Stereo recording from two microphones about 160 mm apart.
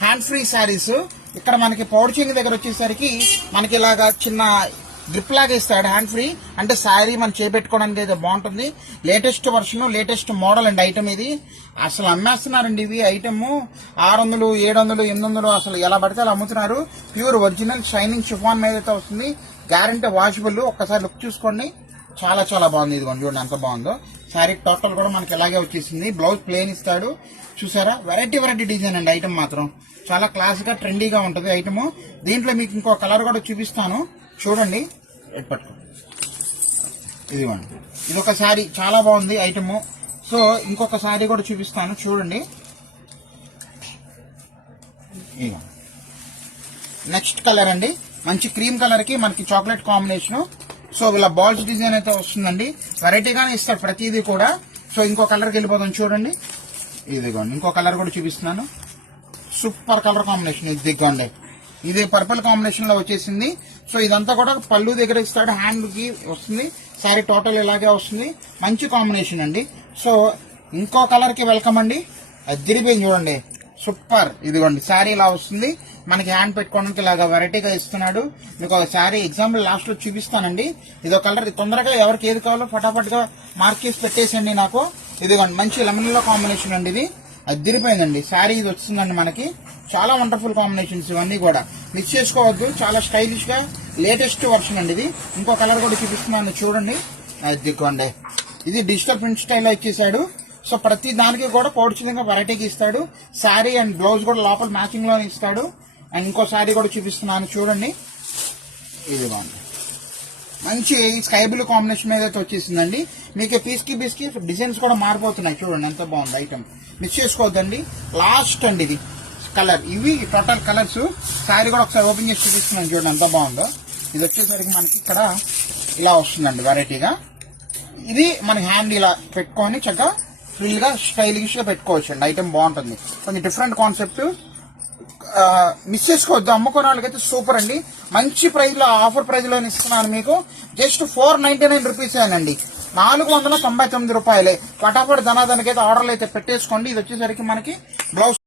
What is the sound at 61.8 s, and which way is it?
Speech, 70° right (ahead or behind).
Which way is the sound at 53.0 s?
70° right (ahead or behind).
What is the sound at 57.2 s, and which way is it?
A woman's voice, 50° right (ahead or behind).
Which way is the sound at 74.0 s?
70° right (ahead or behind).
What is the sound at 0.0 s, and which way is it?
A woman's voice, 55° right (ahead or behind).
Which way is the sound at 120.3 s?
90° right.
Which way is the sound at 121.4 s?
75° right (ahead or behind).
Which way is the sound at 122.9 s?
55° right (ahead or behind).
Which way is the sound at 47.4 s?
45° right (ahead or behind).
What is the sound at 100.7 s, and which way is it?
Speech, 50° right (ahead or behind).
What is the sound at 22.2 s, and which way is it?
A man's voice, 35° right (ahead or behind).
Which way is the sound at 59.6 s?
55° right (ahead or behind).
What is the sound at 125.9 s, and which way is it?
Speech, 60° right (ahead or behind).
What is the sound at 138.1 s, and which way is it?
Speech, 30° right (ahead or behind).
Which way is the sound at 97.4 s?
50° right (ahead or behind).